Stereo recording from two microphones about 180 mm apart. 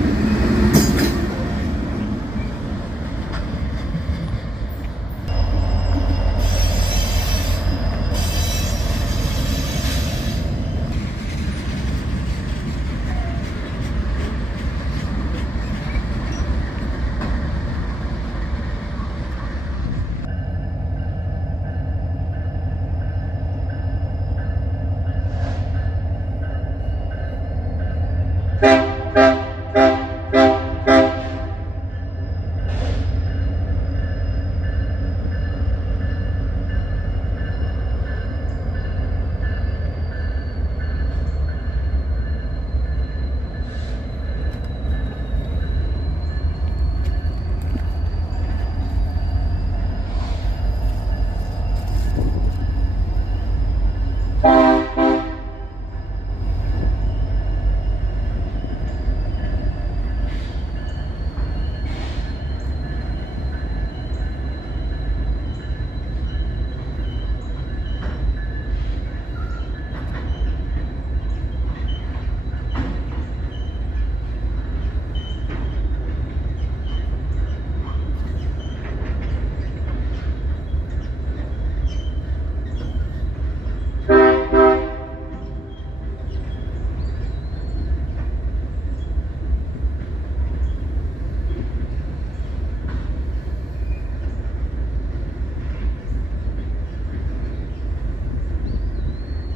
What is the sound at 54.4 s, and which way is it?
Vehicle, 30° left (ahead or behind).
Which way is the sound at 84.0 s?
90° left.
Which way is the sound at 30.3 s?
10° right (ahead or behind).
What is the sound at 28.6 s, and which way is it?
Toot, 10° right (ahead or behind).